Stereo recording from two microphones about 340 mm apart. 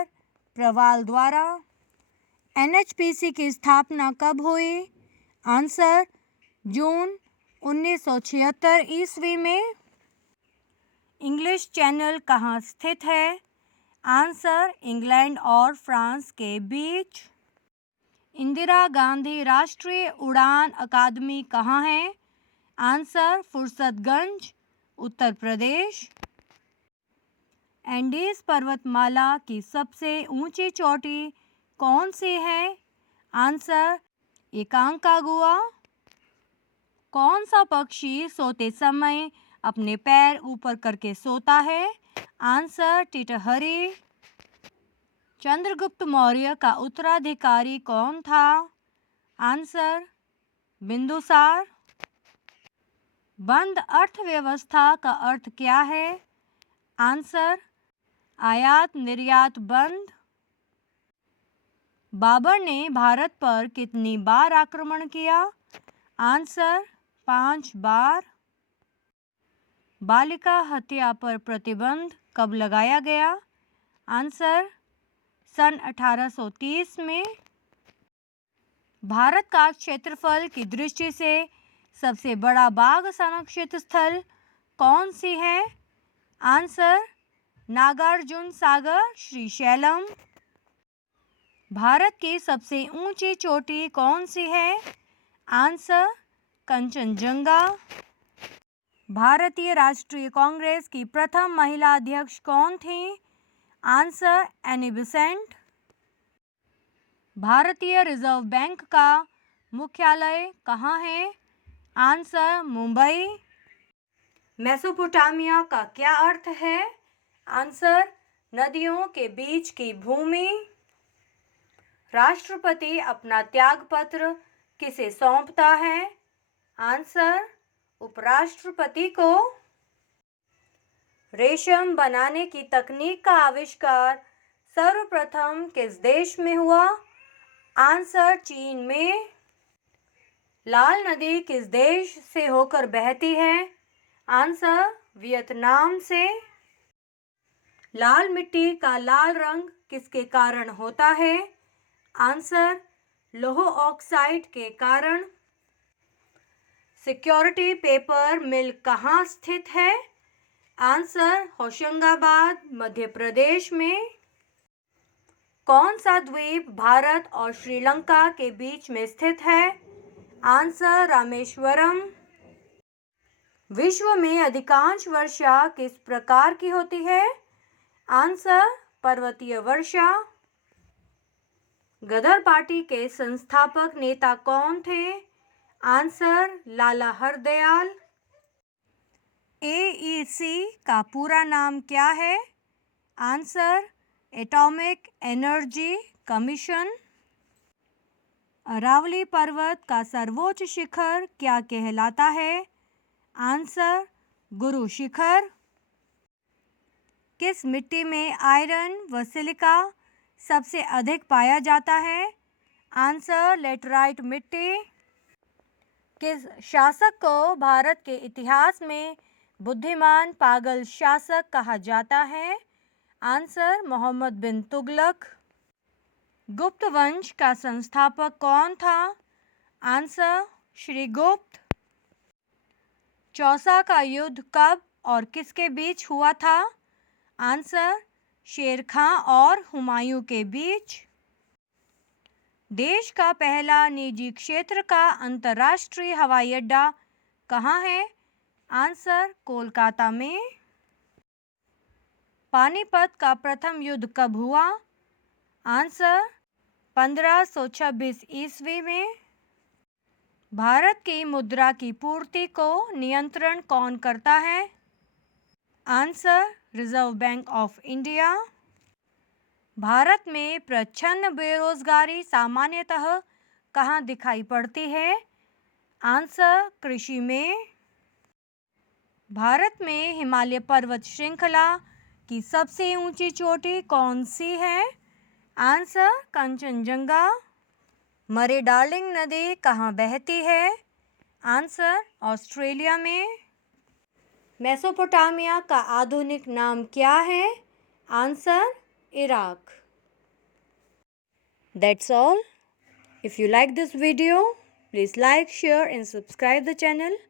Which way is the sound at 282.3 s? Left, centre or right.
Left.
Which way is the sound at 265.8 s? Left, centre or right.
Centre.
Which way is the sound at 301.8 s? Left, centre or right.
Centre.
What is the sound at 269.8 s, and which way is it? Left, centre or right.
A woman's voice, centre.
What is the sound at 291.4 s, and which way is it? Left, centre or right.
Speech, centre.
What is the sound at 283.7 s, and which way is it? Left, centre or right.
Speech, centre.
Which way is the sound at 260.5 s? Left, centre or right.
Centre.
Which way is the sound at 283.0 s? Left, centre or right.
Centre.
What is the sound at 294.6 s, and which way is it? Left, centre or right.
A woman's voice, centre.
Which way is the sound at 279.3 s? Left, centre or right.
Centre.